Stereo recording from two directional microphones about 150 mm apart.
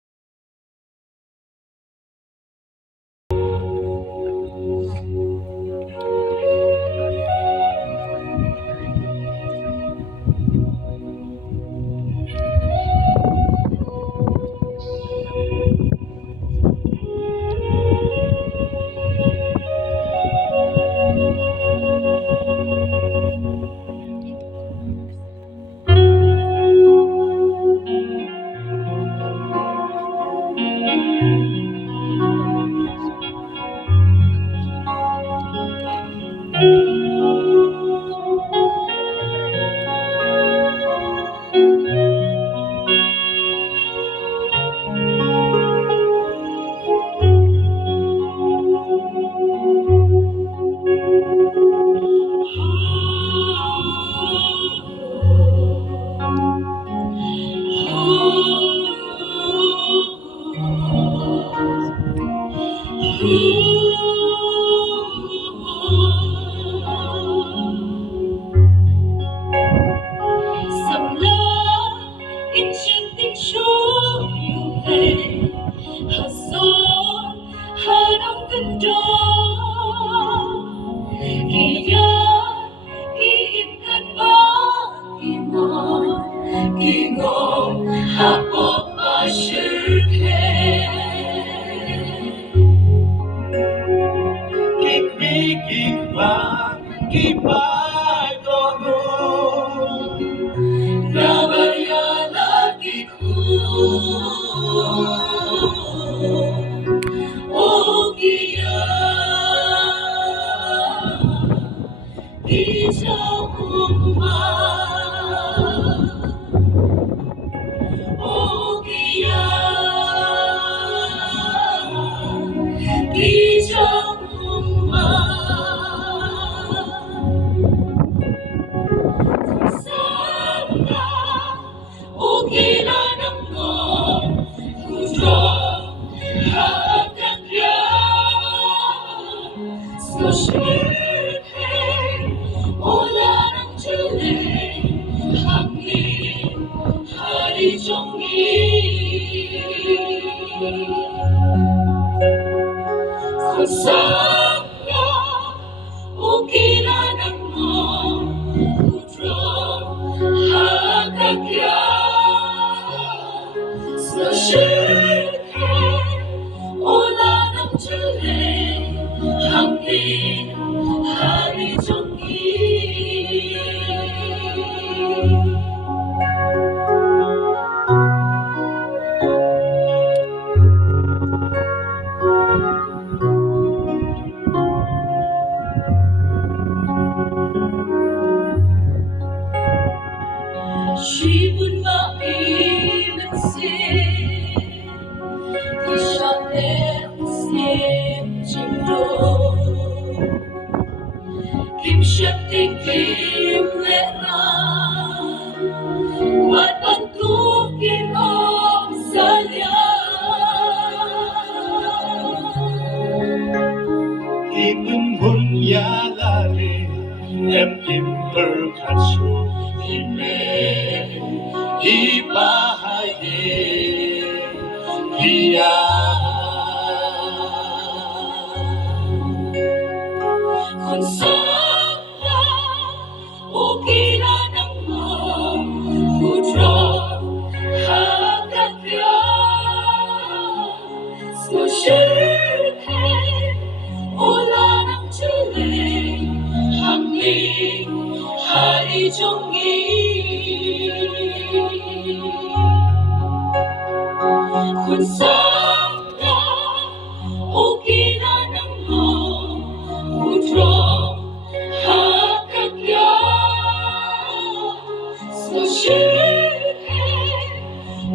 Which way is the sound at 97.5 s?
40° right (ahead or behind).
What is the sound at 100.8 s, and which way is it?
Music, 50° right (ahead or behind).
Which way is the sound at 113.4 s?
35° right (ahead or behind).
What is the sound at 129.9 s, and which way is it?
Choir, 35° right (ahead or behind).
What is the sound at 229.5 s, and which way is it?
Music, 30° right (ahead or behind).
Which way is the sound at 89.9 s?
45° right (ahead or behind).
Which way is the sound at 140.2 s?
40° right (ahead or behind).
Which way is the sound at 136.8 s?
40° right (ahead or behind).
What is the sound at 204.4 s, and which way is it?
Opera, 25° right (ahead or behind).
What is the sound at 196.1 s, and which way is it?
Music, 30° right (ahead or behind).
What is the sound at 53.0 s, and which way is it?
Music, 10° right (ahead or behind).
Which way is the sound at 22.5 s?
20° right (ahead or behind).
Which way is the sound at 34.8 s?
20° right (ahead or behind).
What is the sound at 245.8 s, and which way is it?
Music, 45° right (ahead or behind).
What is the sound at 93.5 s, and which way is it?
Organ, 50° right (ahead or behind).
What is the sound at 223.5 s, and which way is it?
Music, 35° right (ahead or behind).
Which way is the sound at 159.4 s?
35° right (ahead or behind).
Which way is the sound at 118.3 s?
40° right (ahead or behind).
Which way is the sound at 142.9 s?
40° right (ahead or behind).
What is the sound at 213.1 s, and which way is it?
Music, 30° right (ahead or behind).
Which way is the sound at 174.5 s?
35° right (ahead or behind).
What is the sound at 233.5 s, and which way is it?
Music, 50° right (ahead or behind).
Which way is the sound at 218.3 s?
45° right (ahead or behind).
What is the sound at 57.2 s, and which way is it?
Music, 10° right (ahead or behind).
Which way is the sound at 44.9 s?
15° right (ahead or behind).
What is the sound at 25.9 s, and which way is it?
Music, 30° right (ahead or behind).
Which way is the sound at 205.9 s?
30° right (ahead or behind).